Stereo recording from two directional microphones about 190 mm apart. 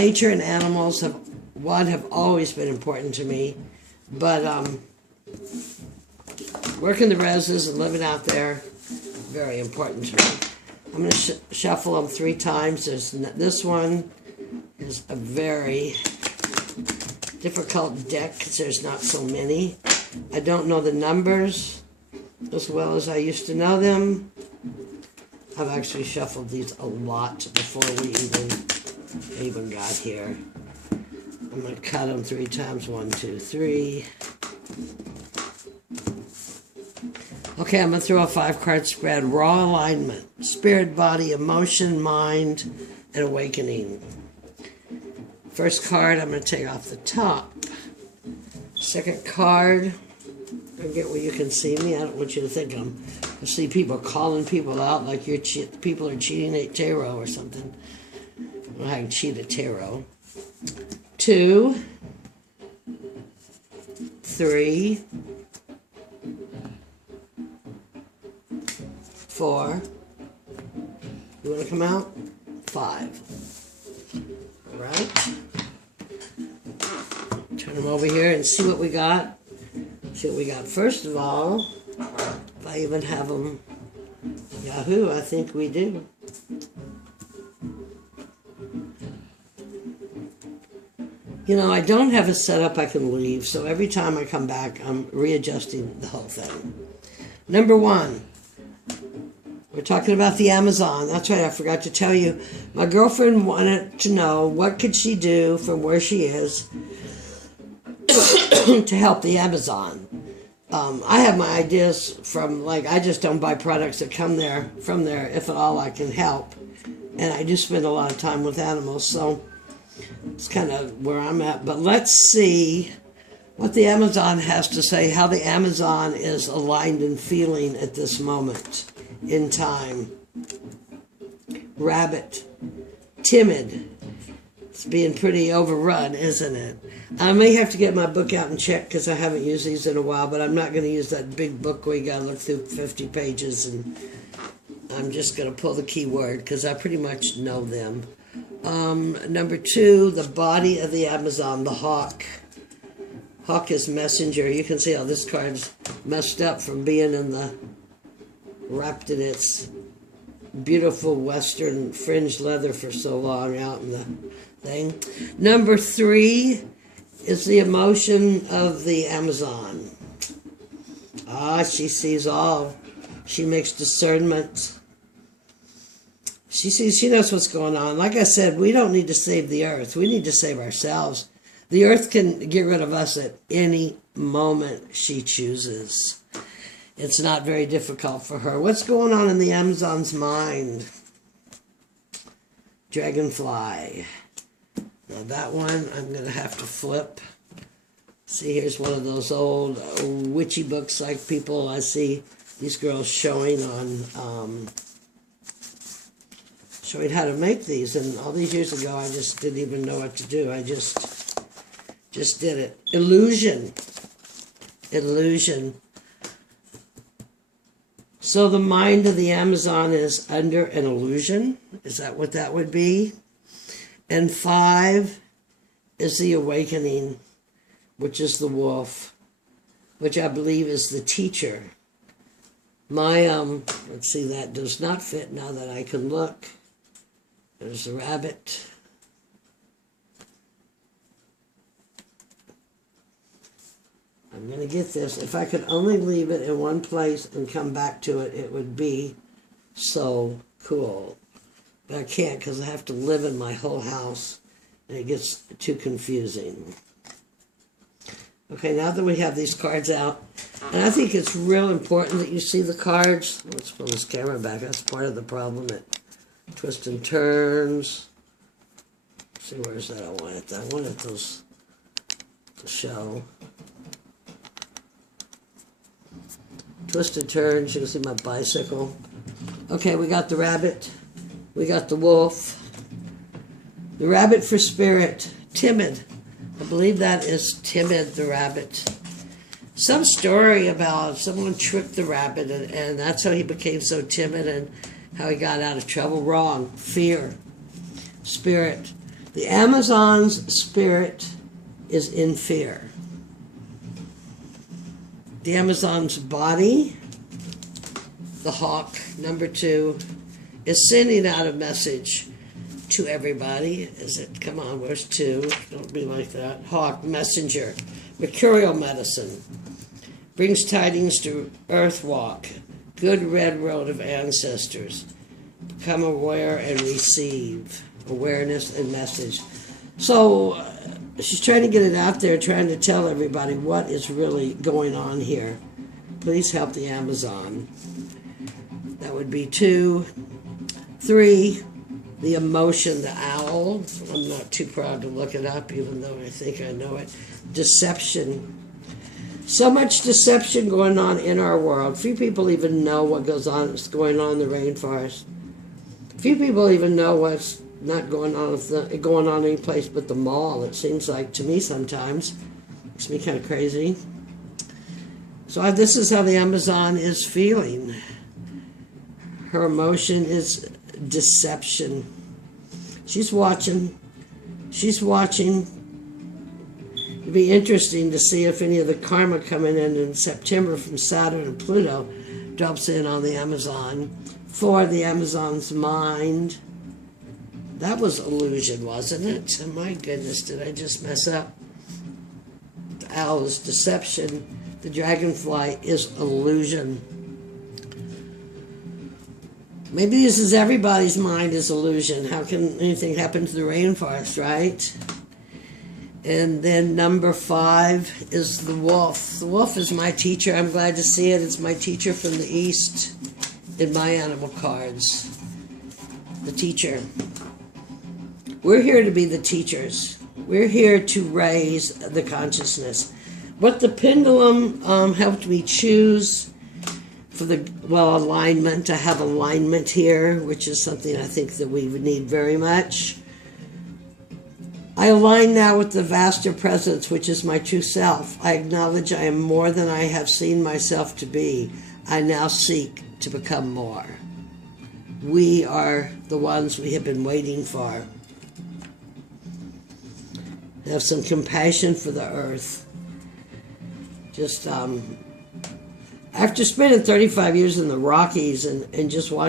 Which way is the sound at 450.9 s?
35° right (ahead or behind).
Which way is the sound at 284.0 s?
35° right (ahead or behind).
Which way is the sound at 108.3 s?
35° right (ahead or behind).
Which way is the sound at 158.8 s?
40° right (ahead or behind).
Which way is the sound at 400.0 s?
35° right (ahead or behind).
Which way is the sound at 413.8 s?
50° right (ahead or behind).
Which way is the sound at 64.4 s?
40° right (ahead or behind).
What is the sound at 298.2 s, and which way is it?
Speech, 35° right (ahead or behind).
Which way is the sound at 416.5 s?
45° right (ahead or behind).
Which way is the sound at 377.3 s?
35° right (ahead or behind).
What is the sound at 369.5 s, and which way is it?
Speech, 35° right (ahead or behind).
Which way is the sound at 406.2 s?
40° right (ahead or behind).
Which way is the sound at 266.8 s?
20° right (ahead or behind).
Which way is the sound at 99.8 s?
40° right (ahead or behind).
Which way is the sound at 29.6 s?
40° right (ahead or behind).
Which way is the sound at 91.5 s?
35° right (ahead or behind).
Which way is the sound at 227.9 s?
40° right (ahead or behind).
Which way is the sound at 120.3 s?
35° right (ahead or behind).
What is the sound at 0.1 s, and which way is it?
Speech, 40° right (ahead or behind).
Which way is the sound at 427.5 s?
40° right (ahead or behind).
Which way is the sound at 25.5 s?
40° right (ahead or behind).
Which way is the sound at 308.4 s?
45° right (ahead or behind).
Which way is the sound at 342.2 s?
35° right (ahead or behind).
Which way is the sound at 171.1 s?
35° right (ahead or behind).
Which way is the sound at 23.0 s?
40° right (ahead or behind).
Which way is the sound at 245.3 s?
30° right (ahead or behind).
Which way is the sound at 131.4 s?
40° right (ahead or behind).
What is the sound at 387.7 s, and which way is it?
Speech, 35° right (ahead or behind).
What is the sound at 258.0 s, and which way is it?
Speech, 35° right (ahead or behind).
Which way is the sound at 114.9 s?
40° right (ahead or behind).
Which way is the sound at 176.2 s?
40° right (ahead or behind).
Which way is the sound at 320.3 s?
40° right (ahead or behind).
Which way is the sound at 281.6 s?
25° right (ahead or behind).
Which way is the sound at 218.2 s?
40° right (ahead or behind).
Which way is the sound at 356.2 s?
35° right (ahead or behind).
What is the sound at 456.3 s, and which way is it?
Speech, 30° right (ahead or behind).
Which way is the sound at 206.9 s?
40° right (ahead or behind).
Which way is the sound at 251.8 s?
35° right (ahead or behind).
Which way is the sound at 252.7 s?
35° right (ahead or behind).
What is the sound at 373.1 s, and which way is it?
Speech, 35° right (ahead or behind).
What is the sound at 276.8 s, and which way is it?
Speech, 25° right (ahead or behind).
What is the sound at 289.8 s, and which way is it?
Speech, 45° right (ahead or behind).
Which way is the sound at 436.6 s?
35° right (ahead or behind).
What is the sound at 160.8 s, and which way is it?
Speech, 40° right (ahead or behind).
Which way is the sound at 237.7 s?
35° right (ahead or behind).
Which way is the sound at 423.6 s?
35° right (ahead or behind).